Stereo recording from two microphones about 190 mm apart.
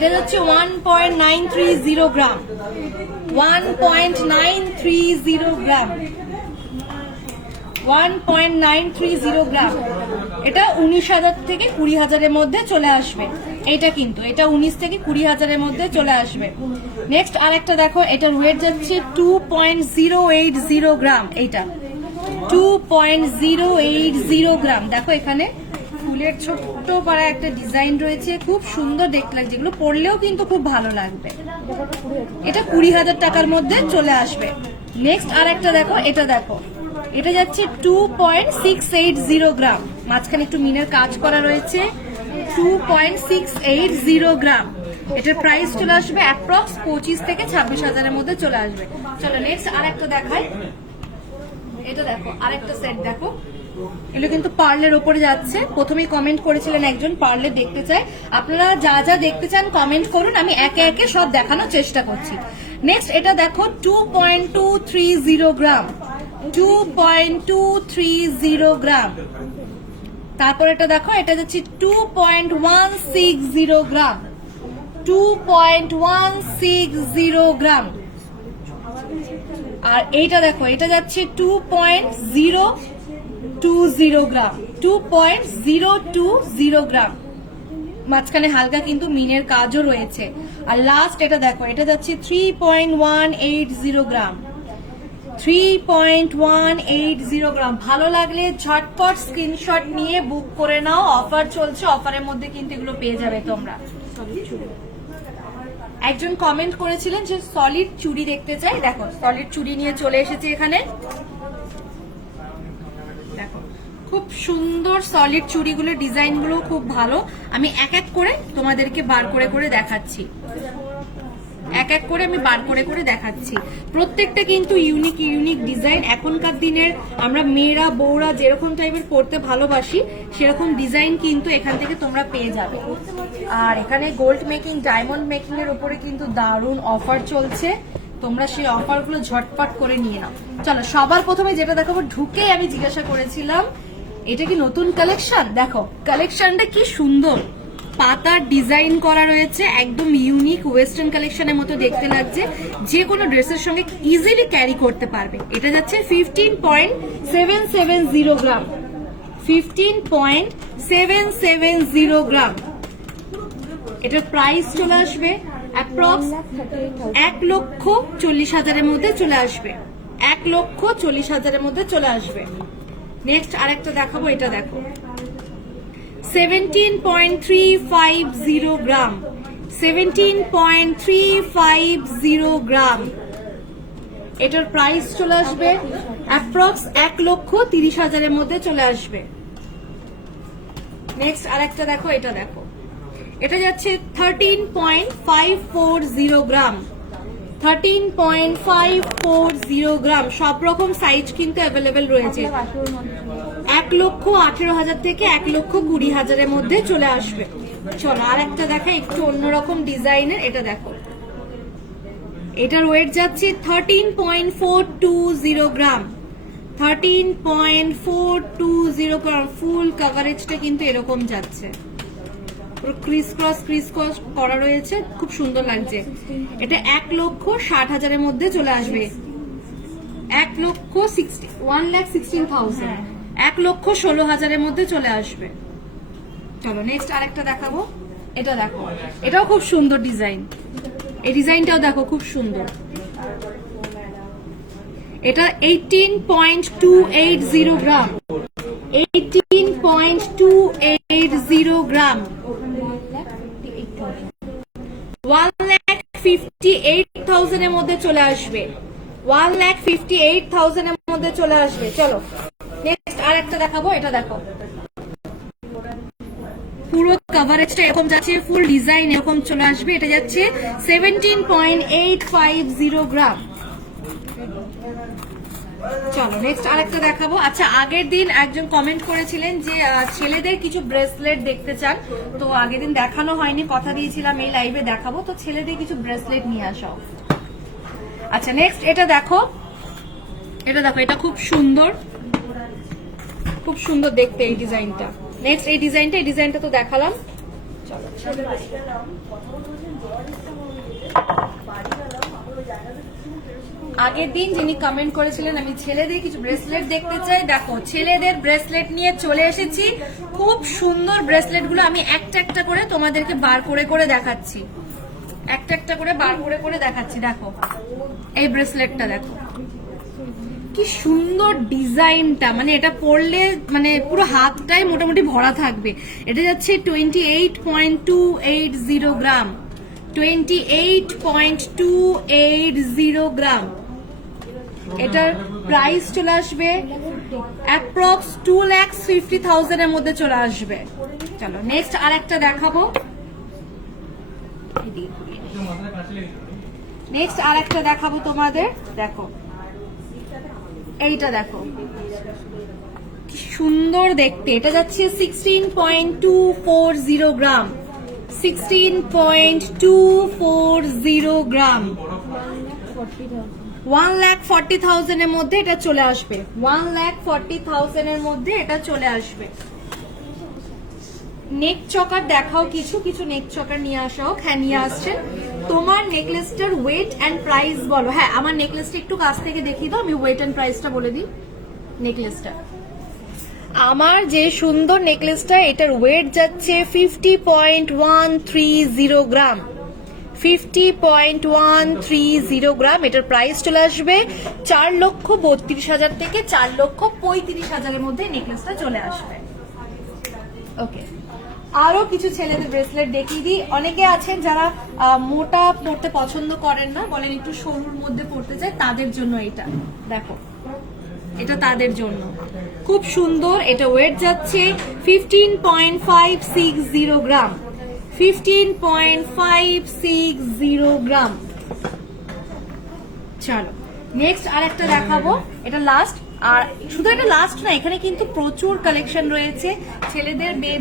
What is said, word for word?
এটা হচ্ছে one point nine three zero gram one point nine three zero gram one point nine three zero gram এটা উনিশ হাজার থেকে কুড়ি হাজারের মধ্যে চলে আসবে। এটা কিন্তু এটা উনিশ থেকে কুড়ি হাজারের মধ্যে চলে আসবে। নেক্সট আরেকটা দেখো, এটার ওয়েট যাচ্ছে two point zero eight zero gram. এইটা two point zero eight zero gram. দেখো এখানে ফুলের ছোট্ট পাড়া একটা ডিজাইন রয়েছে, খুব সুন্দর দেখতে লাগছে, যেগুলো পরলেও কিন্তু খুব ভালো লাগবে। এটা কুড়ি হাজার টাকার মধ্যে চলে আসবে। নেক্সট আর একটা দেখো, এটা দেখো, এটা যাচ্ছে two point six eight zero gram. মাঝখানে একটু মিনের কাজ করা রয়েছে। Two point six eight zero gram. এটার প্রাইস চলে আসবে অ্যাপ্রক্স পঁচিশ থেকে ছাব্বিশ হাজারের মধ্যে চলে আসবে। চলো নেক্সট আর একটা দেখাই। এটা দেখো আরেকটা সেট দেখো, এগুলো কিন্তু পার্লের ওপরে যাচ্ছে। প্রথমেই কমেন্ট করেছিলেন একজন পার্লে দেখতে চাই। আপনারা যা যা দেখতে চান কমেন্ট করুন, আমি একে একে সব দেখানোর চেষ্টা করছি। নেক্সট এটা দেখো two point two three zero gram two point two three zero gram. তারপর এটা দেখো, এটা যাচ্ছে two point one six zero gram two point one six zero gram. আর এইটা দেখো, এটা যাচ্ছে two point zero two zero gram two point zero two zero gram. মাঝখানে হালকা কিন্তু মিনের কাজও রয়েছে। আর লাস্ট এটা দেখো, এটা যাচ্ছে three point one eight zero gram three point one eight zero gram. ভালো লাগলে ঝটপট স্ক্রিনশট নিয়ে বুক করে নাও। অফার চলছে, অফারের মধ্যে কিন্তু এগুলো পেয়ে যাবে তোমরা। একজন কমেন্ট করেছিলেন যে সলিড চুড়ি দেখতে চাই, দেখো সলিড চুড়ি নিয়ে চলে এসেছে এখানে। দেখো খুব সুন্দর সলিড চুড়িগুলো, ডিজাইনগুলো খুব ভালো। আমি এক এক করে তোমাদেরকে বার করে করে দেখাচ্ছি এক এক করে আমি বার করে করে দেখাচ্ছি। প্রত্যেকটা কিন্তু ইউনিক ইউনিক ডিজাইন। এখনকার দিনের আমরা মেয়েরা বউরা যেরকম টাইপের পরতে ভালোবাসি সেরকম ডিজাইন কিন্তু এখান থেকে তোমরা পেয়ে যাবে। আর এখানে গোল্ড মেকিং, ডায়মন্ড মেকিং এর উপরে কিন্তু দারুণ অফার চলছে। তোমরা সেই অফারগুলো ঝটপট করে নিয়ে নাও। চলো সবার প্রথমে যেটা দেখাবো, ঢুকেই আমি জিজ্ঞাসা করেছিলাম এটা কি নতুন কালেকশন। দেখো কালেকশনটা কি সুন্দর, পাতার ডিজাইন করা রয়েছে, একদম ইউনিক ওয়েস্টার্ন কালেকশনের মতো দেখতে লাগছে। যে কোনো ড্রেসের সঙ্গে ইজিলি ক্যারি করতে পারবে। এটা যাচ্ছে fifteen point seven seven zero gram fifteen point seven seven zero gram. এটার প্রাইস চলে আসবে অ্যাপ্রক্স এক লক্ষ চল্লিশ হাজারের মধ্যে চলে আসবে এক লক্ষ চল্লিশ হাজারের মধ্যে চলে আসবে। নেক্সট আরেকটা দেখাবো, এটা দেখো seventeen point three five zero gram seventeen point three five zero gram. এটার প্রাইস চলে আসবে অ্যাপ্রক্স এক লক্ষ তিরিশ হাজারের মধ্যে চলে আসবে। নেক্সট আরেকটা দেখো, এটা দেখো, এটা যাচ্ছে thirteen point five four zero gram thirteen point five four zero gram. সব রকম সাইজ কিন্তু অ্যাভেলেবেল রয়েছে। এক লক্ষ আঠেরো হাজার থেকে এক লক্ষ কুড়ি হাজারের মধ্যে চলে আসবে। চলো আর একটা দেখা, একটু অন্যরকম ডিজাইনের। এটা দেখো, এটার ওয়েট যাচ্ছে thirteen point four two zero gram thirteen point four two zero gram. ফুল কভারেজটা কিন্তু এরকম যাচ্ছে। ক্রিস ক্রস ক্রিস ক্রস করা রয়েছে, খুব সুন্দর লাগছে। এটা এক লক্ষ ষাট হাজারের মধ্যে চলে আসবে, এক লক্ষ sixty one lakh sixteen thousand এক লক্ষ ষোলো হাজারের মধ্যে চলে আসবে। চলো নেক্সট আরেকটা দেখাবো। এটা দেখো, এটাও খুব সুন্দর ডিজাইন, এই ডিজাইনটাও দেখো খুব সুন্দর। এটা eighteen point two eight zero gram, eighteen point two eight zero gram, one lakh fifty eight thousand এর মধ্যে চলে আসবে, one lakh fifty eight thousand এর মধ্যে চলে আসবে। চলো নেক্সট আর একটা দেখাবো। এটা দেখো, পুরো কভারেজটা এরকম যাচ্ছে, ফুল ডিজাইন এরকম চলে আসবে। এটা যাচ্ছে seventeen point eight five zero gram. চলো নেক্সট আরেকটা দেখাবো। আচ্ছা, আগের দিন একজন কমেন্ট করেছিলেন যে ছেলেদের কিছু ব্রেসলেট দেখতে চান, তো আগের দিন দেখানো হয়নি, কথা দিয়েছিলাম এই লাইভে দেখাবো, তো ছেলেদের কিছু ব্রেসলেট নিয়ে আসো। আচ্ছা নেক্সট এটা দেখো, এটা দেখো, এটা খুব সুন্দর, খুব সুন্দর দেখতে এই ডিজাইনটা। নেক্সট এই ডিজাইনটা, এই ডিজাইনটা তো দেখালাম। চলো আগের দিন যিনি কমেন্ট করেছিলেন আমি ছেলেদের কিছু ব্রেসলেট দেখতে চাই, দেখো ছেলেদের ব্রেসলেট নিয়ে চলে এসেছি। খুব সুন্দর ব্রেসলেট গুলো আমি একটা একটা করে তোমাদেরকে বার করে করে দেখাচ্ছি, একটা একটা করে বার করে করে দেখাচ্ছি। দেখো এই ব্রেসলেটটা দেখো কি সুন্দর ডিজাইনটা, মানে এটা পরলে মানে পুরো হাতটাই মোটামুটি ভরা থাকবে। এটা যাচ্ছে twenty eight point two eight zero gram, twenty eight point two eight zero gram. এটার প্রাইস চলে আসবে approx two lakh fifty thousand এর মধ্যে চলে আসবে। চলো নেক্সট আর একটা দেখাবো। নেক্সট আর একটা দেখাবো তোমাদের, দেখো এইটা দেখো কি সুন্দর দেখতে। এটা যাচ্ছে sixteen point two four zero gram, sixteen point two four zero gram, one lakh forty thousand এর মধ্যে এটা চলে আসবে, ওয়ান লাখ ফর্টি থাউজেন্ড এর মধ্যে এটা চলে আসবে। নেক চকার দেখাও, কিছু কিছু নেক চকার নিয়ে আসা হোক। হ্যাঁ নিয়ে আসছেন। তোমার নেকলেসটার ওয়েট এন্ড প্রাইস বলো। হ্যাঁ আমার নেকলেসটা একটু কাছ থেকে দেখিয়ে দাও, আমি ওয়েট এন্ড প্রাইসটা বলে দিই। নেকলেসটা আমার যে সুন্দর নেকলেসটা, এটার ওয়েট যাচ্ছে fifty point one three zero gram, fifty point one three zero gram. এটার প্রাইস চলে আসবে চার লক্ষ বত্রিশ হাজার থেকে চার লক্ষ পঁয়ত্রিশ হাজারের মধ্যে নেকলেসটা চলে আসবে। ওকে, আরো কিছু ছেলেদের ব্রেসলেট দেখিয়ে দিই। অনেকে আছেন যারা মোটা পড়তে পছন্দ করেন না, বলেন একটু সরুর মধ্যে পড়তে চায়, তাদের জন্য এটা দেখো, এটা তাদের জন্য খুব সুন্দর। এটা ওয়েট যাচ্ছে fifteen point five six zero gram, fifteen point five six zero gram. চলো নেক্সট আর একটা দেখাবো, এটা লাস্ট। আর শুধু এটা লাস্ট না, এখানে কিন্তু প্রচুর কালেকশন রয়েছে ছেলেদের।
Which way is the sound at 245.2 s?
60° left (ahead or behind).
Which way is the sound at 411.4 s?
60° left (ahead or behind).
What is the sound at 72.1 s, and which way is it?
A woman's voice, 45° left (ahead or behind).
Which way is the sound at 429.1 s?
40° left (ahead or behind).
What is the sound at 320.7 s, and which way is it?
A woman's voice, 60° left (ahead or behind).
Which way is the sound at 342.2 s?
60° left (ahead or behind).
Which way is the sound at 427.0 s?
40° left (ahead or behind).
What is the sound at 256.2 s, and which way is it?
A woman's voice, 60° left (ahead or behind).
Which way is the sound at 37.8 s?
40° left (ahead or behind).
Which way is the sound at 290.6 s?
65° left (ahead or behind).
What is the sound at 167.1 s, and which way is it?
A woman's voice, 65° left (ahead or behind).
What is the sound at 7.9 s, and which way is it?
A woman's voice, 40° left (ahead or behind).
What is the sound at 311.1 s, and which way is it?
A woman's voice, 55° left (ahead or behind).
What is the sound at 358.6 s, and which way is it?
Speech, 60° left (ahead or behind).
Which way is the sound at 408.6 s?
20° left (ahead or behind).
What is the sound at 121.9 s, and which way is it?
A woman's voice, 60° left (ahead or behind).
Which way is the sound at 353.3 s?
60° left (ahead or behind).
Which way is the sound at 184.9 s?
70° left (ahead or behind).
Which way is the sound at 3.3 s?
50° left (ahead or behind).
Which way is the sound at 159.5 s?
70° left (ahead or behind).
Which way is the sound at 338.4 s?
60° left (ahead or behind).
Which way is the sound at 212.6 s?
55° left (ahead or behind).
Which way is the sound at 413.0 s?
60° left (ahead or behind).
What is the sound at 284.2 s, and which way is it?
A woman's voice, 10° left (ahead or behind).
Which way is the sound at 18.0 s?
30° left (ahead or behind).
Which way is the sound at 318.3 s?
60° left (ahead or behind).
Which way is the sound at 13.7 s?
40° left (ahead or behind).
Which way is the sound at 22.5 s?
45° left (ahead or behind).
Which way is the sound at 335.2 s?
60° left (ahead or behind).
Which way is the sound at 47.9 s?
55° left (ahead or behind).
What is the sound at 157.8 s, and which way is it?
A woman's voice, 65° left (ahead or behind).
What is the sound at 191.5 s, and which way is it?
A woman's voice, 65° left (ahead or behind).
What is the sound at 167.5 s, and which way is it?
A woman's voice, 65° left (ahead or behind).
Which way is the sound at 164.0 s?
65° left (ahead or behind).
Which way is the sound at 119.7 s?
60° left (ahead or behind).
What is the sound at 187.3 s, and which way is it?
A woman's voice, 60° left (ahead or behind).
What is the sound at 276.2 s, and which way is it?
A woman's voice, 55° left (ahead or behind).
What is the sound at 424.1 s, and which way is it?
A woman's voice, 70° left (ahead or behind).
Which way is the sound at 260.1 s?
60° left (ahead or behind).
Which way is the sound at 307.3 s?
55° left (ahead or behind).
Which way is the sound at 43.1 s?
50° left (ahead or behind).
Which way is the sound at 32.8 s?
50° left (ahead or behind).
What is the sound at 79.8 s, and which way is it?
A woman's voice, 35° left (ahead or behind).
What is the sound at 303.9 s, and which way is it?
A woman's voice, 30° left (ahead or behind).